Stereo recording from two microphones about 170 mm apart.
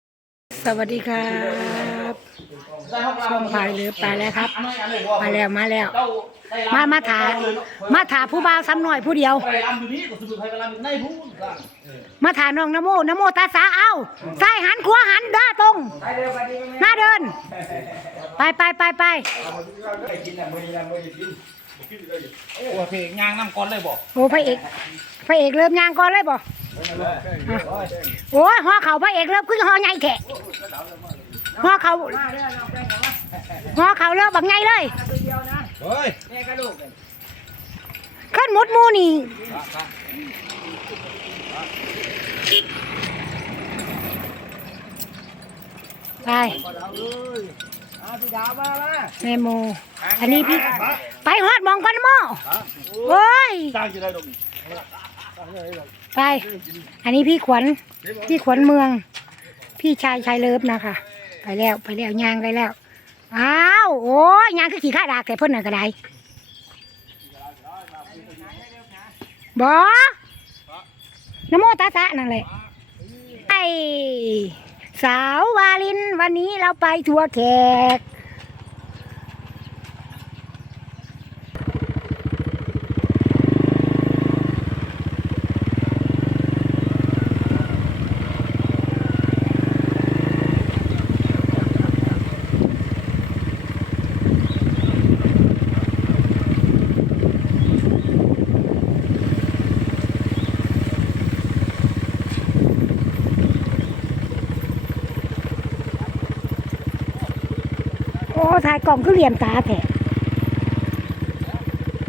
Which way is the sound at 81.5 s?
20° left (ahead or behind).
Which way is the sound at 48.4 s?
55° right (ahead or behind).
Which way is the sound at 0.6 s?
Centre (ahead or behind).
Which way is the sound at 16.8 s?
Centre (ahead or behind).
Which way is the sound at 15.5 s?
15° left (ahead or behind).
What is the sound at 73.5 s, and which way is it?
Speech, 5° right (ahead or behind).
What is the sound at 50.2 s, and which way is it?
Speech, centre (ahead or behind).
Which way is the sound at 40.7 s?
50° right (ahead or behind).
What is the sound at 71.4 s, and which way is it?
Speech, 10° left (ahead or behind).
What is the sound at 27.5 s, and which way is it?
Speech, 10° right (ahead or behind).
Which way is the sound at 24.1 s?
Centre (ahead or behind).